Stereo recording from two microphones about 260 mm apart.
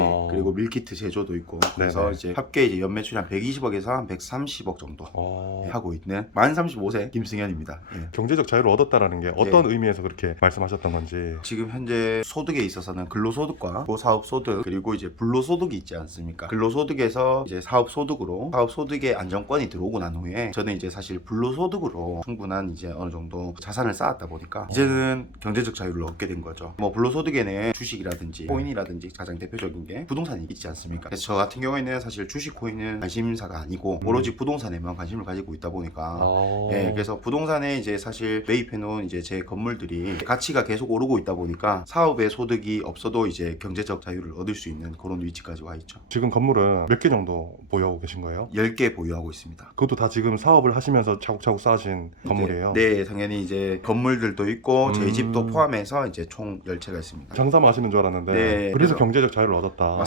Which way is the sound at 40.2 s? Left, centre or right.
Centre.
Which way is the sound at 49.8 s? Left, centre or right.
Right.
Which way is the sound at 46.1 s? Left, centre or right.
Right.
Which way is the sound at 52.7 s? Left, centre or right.
Centre.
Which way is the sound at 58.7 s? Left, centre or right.
Right.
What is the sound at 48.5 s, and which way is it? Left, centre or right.
Speech, centre.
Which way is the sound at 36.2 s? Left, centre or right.
Right.